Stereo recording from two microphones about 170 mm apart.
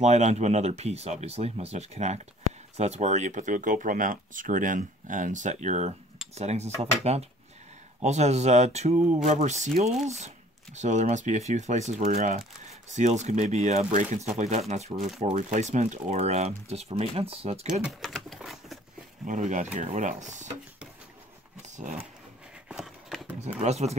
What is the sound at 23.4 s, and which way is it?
Speech, 40° right (ahead or behind).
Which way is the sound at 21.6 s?
45° right (ahead or behind).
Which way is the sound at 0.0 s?
40° right (ahead or behind).